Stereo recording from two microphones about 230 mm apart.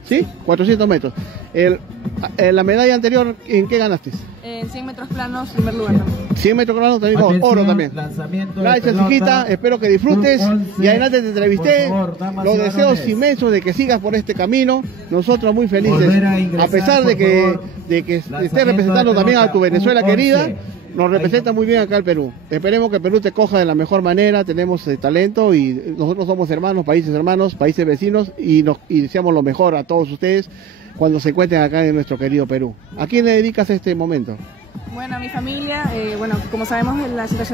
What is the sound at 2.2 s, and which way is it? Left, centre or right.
A man's voice, right.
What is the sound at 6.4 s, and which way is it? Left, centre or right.
A man's voice, right.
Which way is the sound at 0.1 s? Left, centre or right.
Right.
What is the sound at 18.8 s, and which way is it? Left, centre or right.
Speech, right.